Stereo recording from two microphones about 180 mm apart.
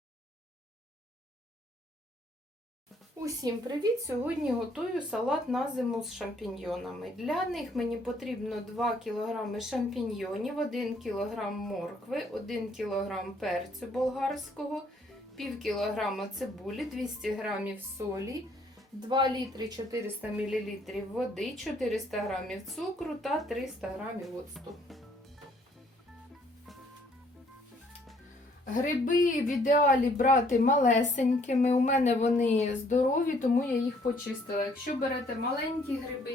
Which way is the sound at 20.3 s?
Centre (ahead or behind).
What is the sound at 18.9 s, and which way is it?
A woman's voice, 25° right (ahead or behind).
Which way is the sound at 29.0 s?
45° left (ahead or behind).